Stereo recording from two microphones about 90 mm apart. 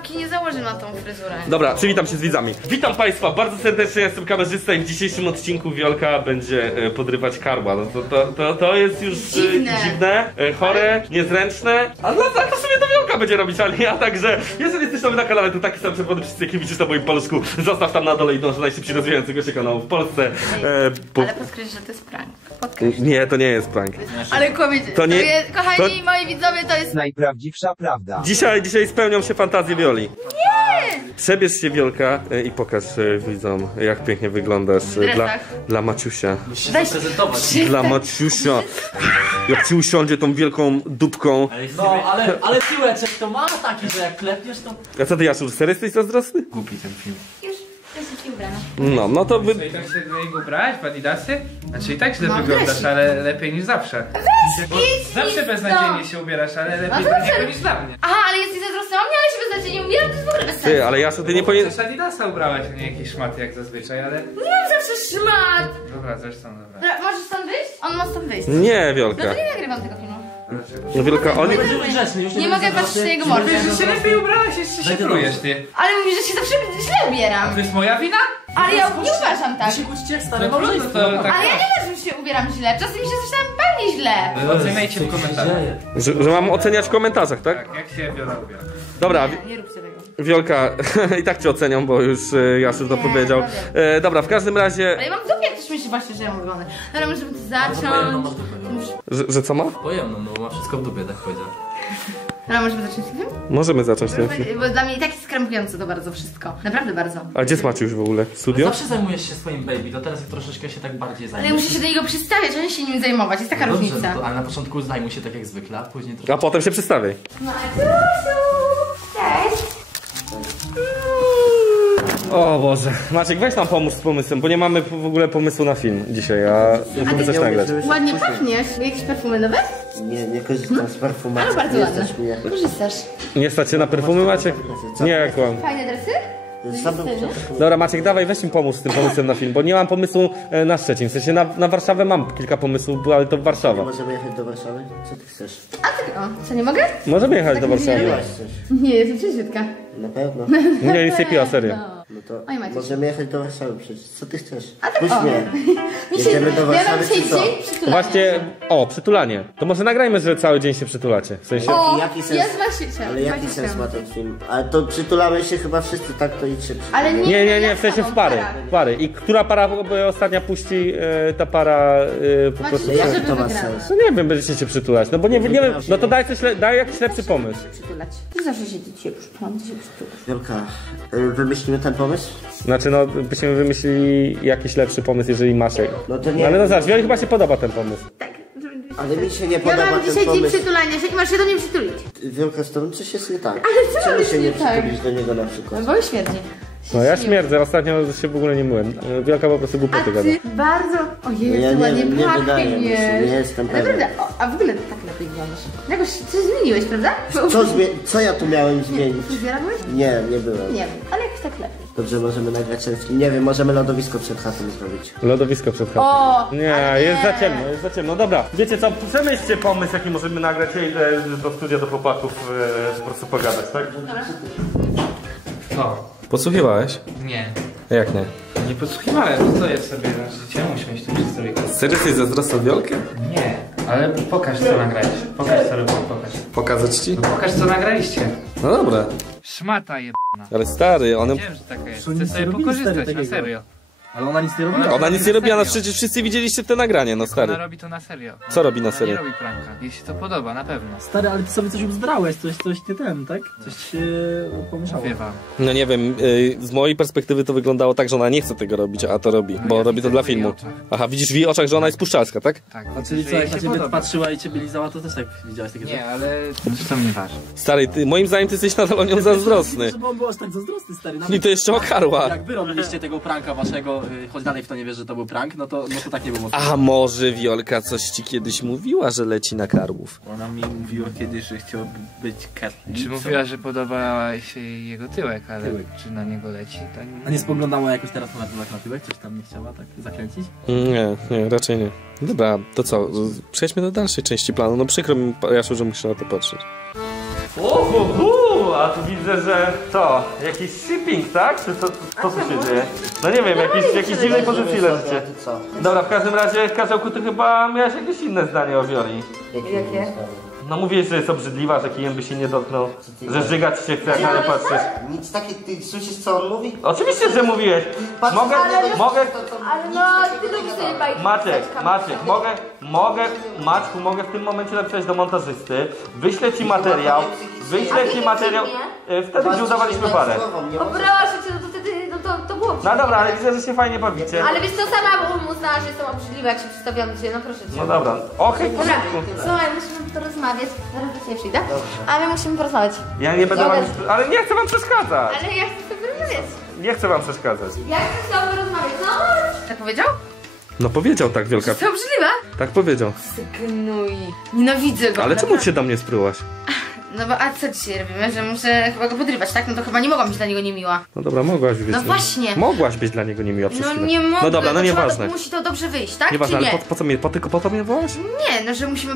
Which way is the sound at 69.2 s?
Centre (ahead or behind).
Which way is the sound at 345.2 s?
5° left (ahead or behind).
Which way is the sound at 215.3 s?
20° left (ahead or behind).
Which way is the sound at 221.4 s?
5° left (ahead or behind).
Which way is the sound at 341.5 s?
5° left (ahead or behind).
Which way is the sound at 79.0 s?
5° right (ahead or behind).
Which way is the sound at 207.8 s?
10° left (ahead or behind).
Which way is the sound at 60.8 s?
10° left (ahead or behind).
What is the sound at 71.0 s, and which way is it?
A woman's voice, centre (ahead or behind).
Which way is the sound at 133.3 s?
20° left (ahead or behind).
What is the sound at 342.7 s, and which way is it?
Speech, 15° left (ahead or behind).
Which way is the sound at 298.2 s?
10° left (ahead or behind).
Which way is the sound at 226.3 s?
Centre (ahead or behind).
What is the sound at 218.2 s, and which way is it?
Speech, 35° left (ahead or behind).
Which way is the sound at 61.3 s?
Centre (ahead or behind).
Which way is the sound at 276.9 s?
5° left (ahead or behind).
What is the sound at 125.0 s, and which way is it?
A man's voice, 30° left (ahead or behind).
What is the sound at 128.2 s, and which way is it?
A woman's voice, 15° left (ahead or behind).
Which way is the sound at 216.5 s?
20° left (ahead or behind).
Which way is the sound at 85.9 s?
Centre (ahead or behind).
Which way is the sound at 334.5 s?
5° left (ahead or behind).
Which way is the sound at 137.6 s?
25° left (ahead or behind).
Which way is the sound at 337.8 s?
10° left (ahead or behind).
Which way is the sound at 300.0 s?
10° left (ahead or behind).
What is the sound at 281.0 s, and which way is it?
Speech, 10° right (ahead or behind).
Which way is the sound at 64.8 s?
35° right (ahead or behind).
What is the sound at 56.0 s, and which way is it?
A woman's voice, 10° left (ahead or behind).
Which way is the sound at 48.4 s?
Centre (ahead or behind).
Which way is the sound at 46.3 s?
10° left (ahead or behind).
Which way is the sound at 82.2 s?
5° right (ahead or behind).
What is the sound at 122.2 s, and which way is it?
A man's voice, 15° left (ahead or behind).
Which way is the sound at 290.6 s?
Centre (ahead or behind).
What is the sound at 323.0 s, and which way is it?
Speech, 10° left (ahead or behind).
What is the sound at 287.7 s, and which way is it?
Speech, 35° right (ahead or behind).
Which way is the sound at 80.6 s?
20° left (ahead or behind).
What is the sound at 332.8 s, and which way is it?
Speech, 20° left (ahead or behind).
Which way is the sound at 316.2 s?
5° left (ahead or behind).